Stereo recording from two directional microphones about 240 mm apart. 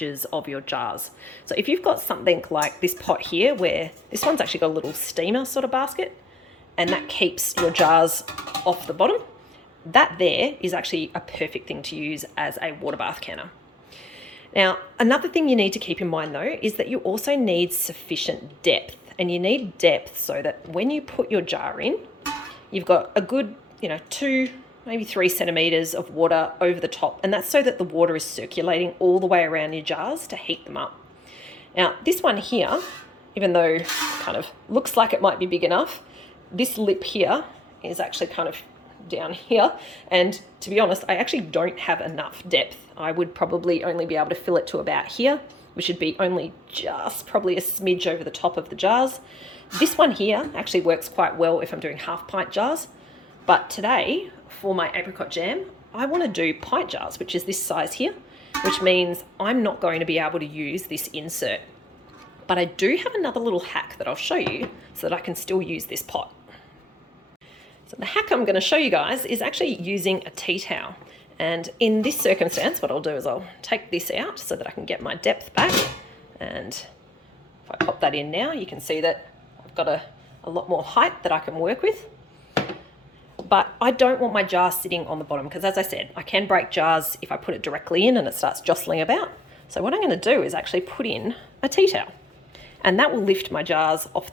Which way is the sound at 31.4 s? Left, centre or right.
Centre.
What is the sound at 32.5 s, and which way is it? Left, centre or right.
Speech, right.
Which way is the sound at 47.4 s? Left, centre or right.
Centre.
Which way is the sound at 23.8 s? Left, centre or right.
Centre.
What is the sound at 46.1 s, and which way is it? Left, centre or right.
Speech, right.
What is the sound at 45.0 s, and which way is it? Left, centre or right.
Speech, centre.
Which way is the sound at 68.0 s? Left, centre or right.
Centre.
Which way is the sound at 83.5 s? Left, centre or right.
Centre.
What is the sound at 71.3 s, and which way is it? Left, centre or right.
A woman's voice, centre.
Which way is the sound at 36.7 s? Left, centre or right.
Centre.